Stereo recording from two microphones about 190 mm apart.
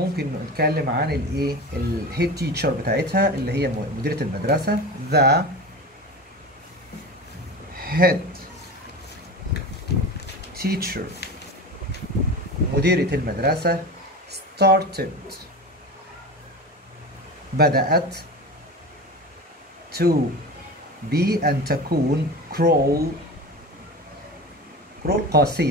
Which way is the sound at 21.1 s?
55° right (ahead or behind).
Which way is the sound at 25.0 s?
55° right (ahead or behind).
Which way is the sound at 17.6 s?
55° right (ahead or behind).